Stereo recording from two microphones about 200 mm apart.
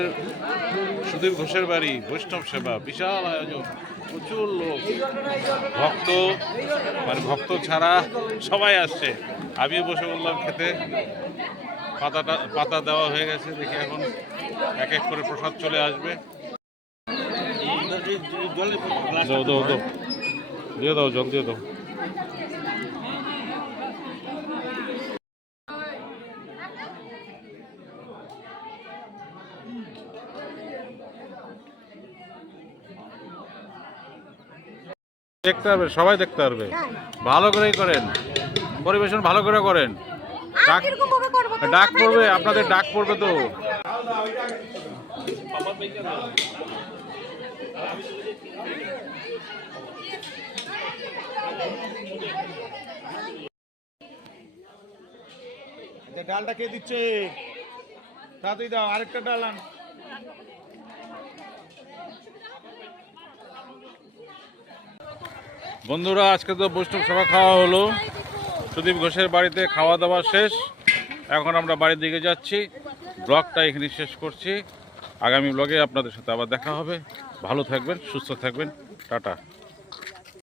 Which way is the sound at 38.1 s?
70° right (ahead or behind).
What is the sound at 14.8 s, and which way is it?
Speech, centre (ahead or behind).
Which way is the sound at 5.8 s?
Centre (ahead or behind).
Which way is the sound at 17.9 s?
65° right (ahead or behind).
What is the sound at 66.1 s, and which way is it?
A man's voice, centre (ahead or behind).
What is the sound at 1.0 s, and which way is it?
Speech, centre (ahead or behind).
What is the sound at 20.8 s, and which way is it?
A man's voice, 10° right (ahead or behind).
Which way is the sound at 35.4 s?
5° right (ahead or behind).